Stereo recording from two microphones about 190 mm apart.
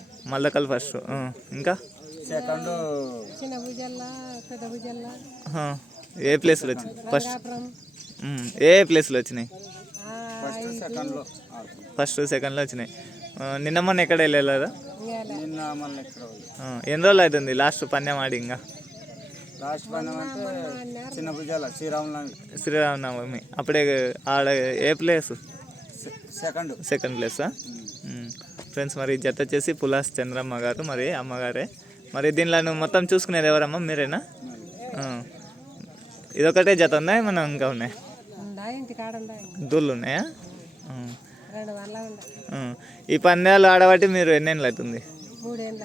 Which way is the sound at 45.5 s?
15° right (ahead or behind).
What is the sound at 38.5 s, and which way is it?
Speech, 15° right (ahead or behind).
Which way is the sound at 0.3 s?
5° left (ahead or behind).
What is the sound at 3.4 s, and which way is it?
Speech, 20° right (ahead or behind).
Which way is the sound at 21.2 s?
10° left (ahead or behind).